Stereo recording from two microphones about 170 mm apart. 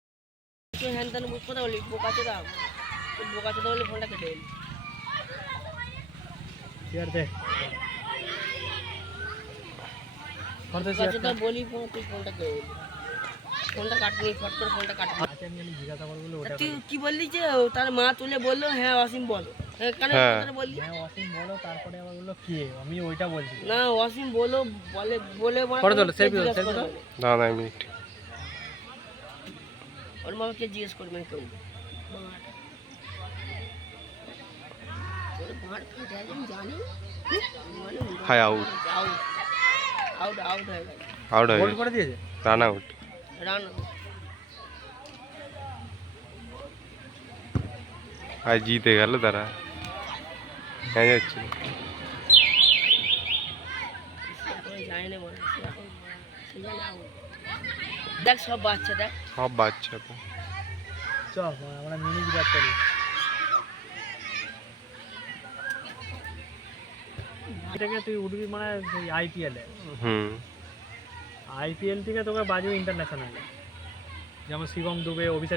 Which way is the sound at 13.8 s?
35° left (ahead or behind).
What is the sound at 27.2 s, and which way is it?
Speech, 5° left (ahead or behind).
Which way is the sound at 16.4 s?
25° left (ahead or behind).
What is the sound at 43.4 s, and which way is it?
Speech, 35° left (ahead or behind).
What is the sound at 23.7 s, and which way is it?
A man's voice, 35° left (ahead or behind).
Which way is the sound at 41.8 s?
20° left (ahead or behind).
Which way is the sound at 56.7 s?
30° left (ahead or behind).